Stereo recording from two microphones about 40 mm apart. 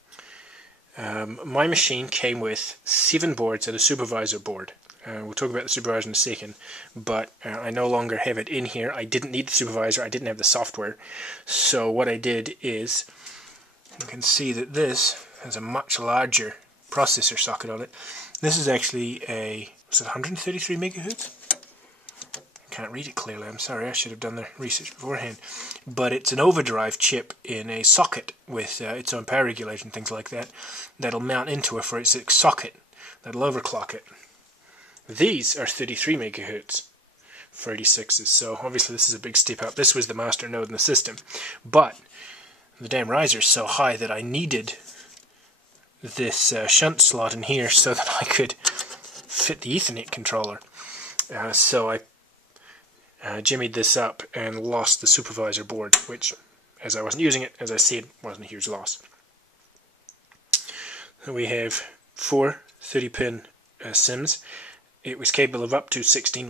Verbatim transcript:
Um, my machine came with seven boards and a supervisor board. Uh, we'll talk about the supervisor in a second, but uh, I no longer have it in here. I didn't need the supervisor, I didn't have the software. So what I did is, you can see that this has a much larger processor socket on it. This is actually a, what's it, one hundred thirty-three megahertz? I can't read it clearly, I'm sorry, I should have done the research beforehand. But it's an overdrive chip in a socket with uh, its own power regulator and things like that, that'll mount into a for its socket, that'll overclock it. These are thirty-three megahertz for eighty-sixes, so obviously this is a big step up. This was the master node in the system, but the damn riser is so high that I needed this uh, shunt slot in here so that I could fit the Ethernet controller. Uh, so I uh, jimmied this up and lost the supervisor board, which, as I wasn't using it, as I said, wasn't a huge loss. So we have four thirty pin uh, SIMs. It was capable of up to sixteen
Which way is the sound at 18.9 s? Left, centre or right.
Right.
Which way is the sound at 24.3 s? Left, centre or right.
Right.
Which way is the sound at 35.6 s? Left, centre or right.
Right.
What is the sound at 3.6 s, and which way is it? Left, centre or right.
Speech, centre.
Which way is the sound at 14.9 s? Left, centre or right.
Centre.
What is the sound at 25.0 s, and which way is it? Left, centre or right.
Speech, centre.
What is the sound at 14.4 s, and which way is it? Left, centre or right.
Speech, centre.